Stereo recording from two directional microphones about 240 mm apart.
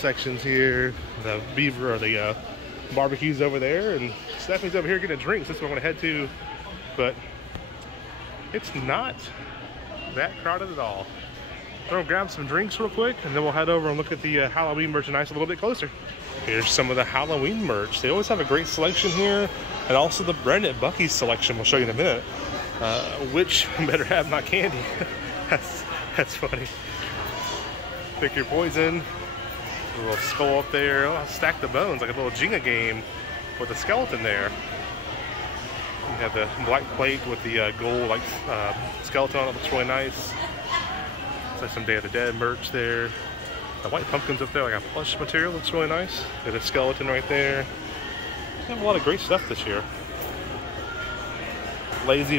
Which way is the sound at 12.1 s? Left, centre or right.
Centre.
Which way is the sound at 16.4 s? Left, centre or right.
Centre.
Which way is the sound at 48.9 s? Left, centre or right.
Centre.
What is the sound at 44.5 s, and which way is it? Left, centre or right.
Speech, centre.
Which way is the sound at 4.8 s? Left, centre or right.
Centre.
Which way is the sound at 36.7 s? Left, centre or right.
Centre.